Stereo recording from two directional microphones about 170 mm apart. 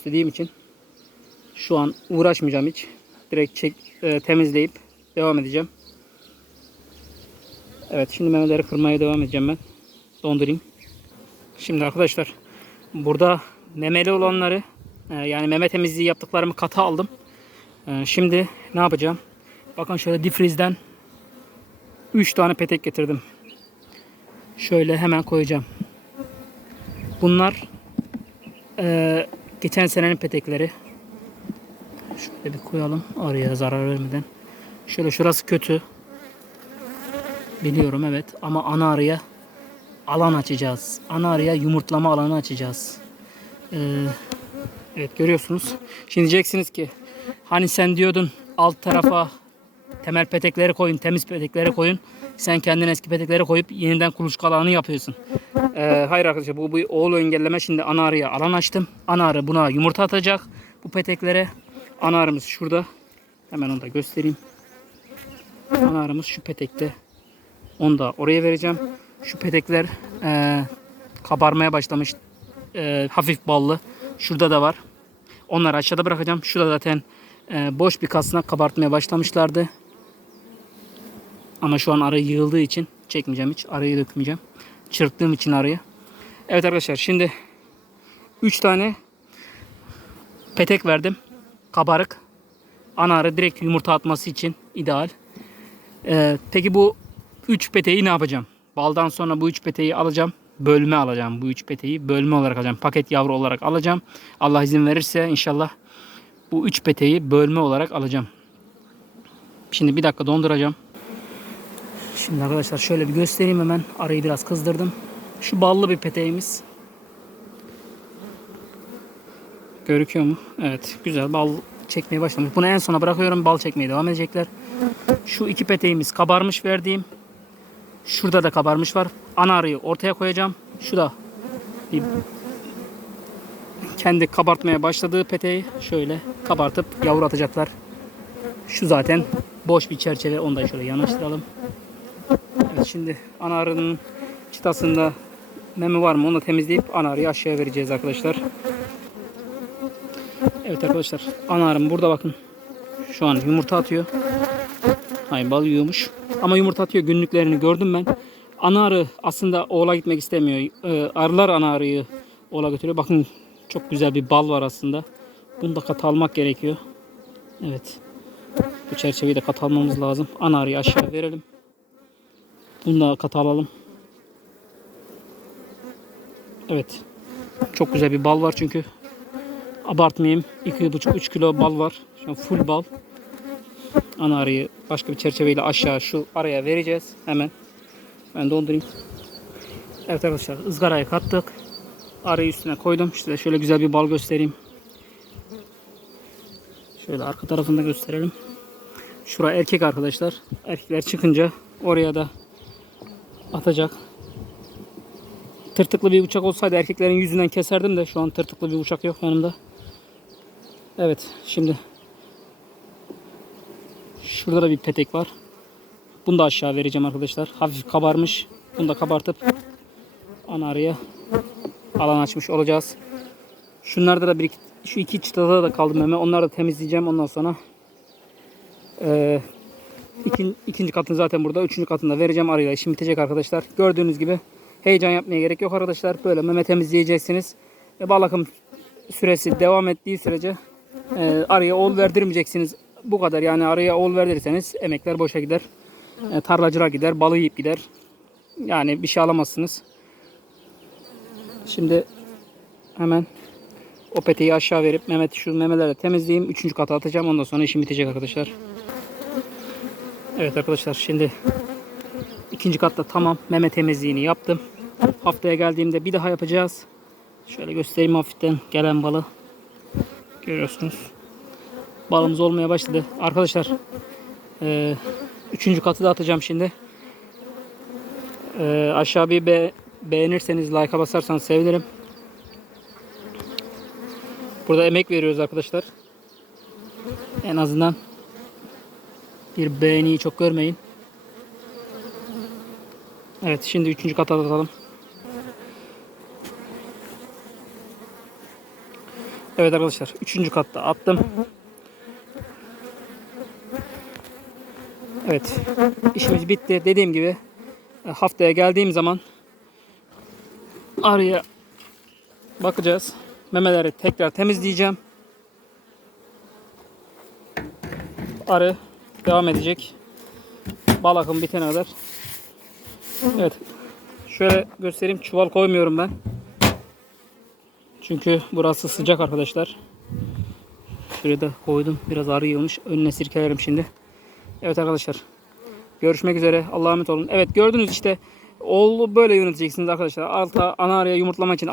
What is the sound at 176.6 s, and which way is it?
Speech, 35° left (ahead or behind).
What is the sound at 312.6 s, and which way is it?
Speech, 25° left (ahead or behind).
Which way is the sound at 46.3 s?
20° left (ahead or behind).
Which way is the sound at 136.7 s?
20° left (ahead or behind).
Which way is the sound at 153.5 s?
15° left (ahead or behind).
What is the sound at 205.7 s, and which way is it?
Speech, 30° left (ahead or behind).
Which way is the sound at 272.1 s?
25° left (ahead or behind).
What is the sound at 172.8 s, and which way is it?
Speech, 40° left (ahead or behind).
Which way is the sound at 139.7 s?
25° left (ahead or behind).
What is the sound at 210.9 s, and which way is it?
Speech, 25° left (ahead or behind).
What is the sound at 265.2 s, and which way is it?
Speech, 20° left (ahead or behind).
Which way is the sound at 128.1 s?
25° left (ahead or behind).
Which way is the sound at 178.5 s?
25° left (ahead or behind).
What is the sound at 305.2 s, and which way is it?
Bee, 15° left (ahead or behind).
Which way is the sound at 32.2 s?
20° left (ahead or behind).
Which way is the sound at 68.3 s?
15° left (ahead or behind).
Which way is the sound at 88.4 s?
20° left (ahead or behind).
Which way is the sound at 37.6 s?
25° left (ahead or behind).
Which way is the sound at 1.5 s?
30° left (ahead or behind).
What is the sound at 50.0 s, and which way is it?
Speech, 25° left (ahead or behind).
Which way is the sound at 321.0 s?
25° left (ahead or behind).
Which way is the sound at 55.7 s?
15° left (ahead or behind).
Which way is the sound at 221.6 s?
30° left (ahead or behind).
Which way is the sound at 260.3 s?
10° left (ahead or behind).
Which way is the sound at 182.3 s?
30° left (ahead or behind).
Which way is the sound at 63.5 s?
20° left (ahead or behind).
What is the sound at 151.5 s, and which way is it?
Insect, 5° left (ahead or behind).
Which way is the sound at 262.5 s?
15° left (ahead or behind).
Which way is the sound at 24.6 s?
25° left (ahead or behind).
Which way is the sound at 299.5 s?
10° left (ahead or behind).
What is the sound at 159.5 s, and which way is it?
Speech, 30° left (ahead or behind).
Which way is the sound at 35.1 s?
10° left (ahead or behind).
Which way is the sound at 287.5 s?
10° left (ahead or behind).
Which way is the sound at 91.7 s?
15° left (ahead or behind).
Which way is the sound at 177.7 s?
5° left (ahead or behind).